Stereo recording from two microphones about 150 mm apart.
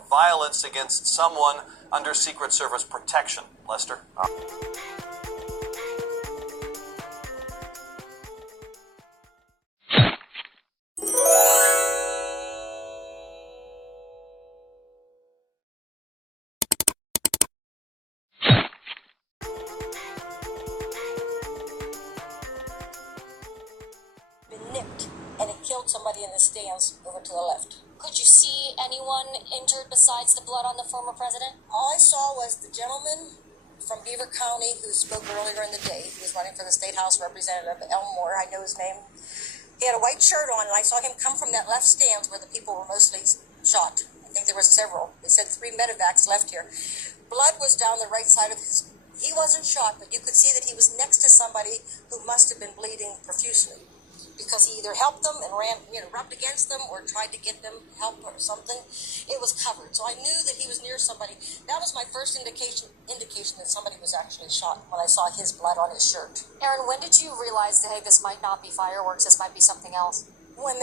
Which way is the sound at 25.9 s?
Centre (ahead or behind).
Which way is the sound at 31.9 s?
10° left (ahead or behind).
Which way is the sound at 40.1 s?
10° right (ahead or behind).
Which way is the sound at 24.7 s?
5° left (ahead or behind).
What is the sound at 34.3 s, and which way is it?
A woman's voice, 5° left (ahead or behind).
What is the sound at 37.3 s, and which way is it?
A woman's voice, centre (ahead or behind).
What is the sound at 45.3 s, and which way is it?
A woman's voice, 10° right (ahead or behind).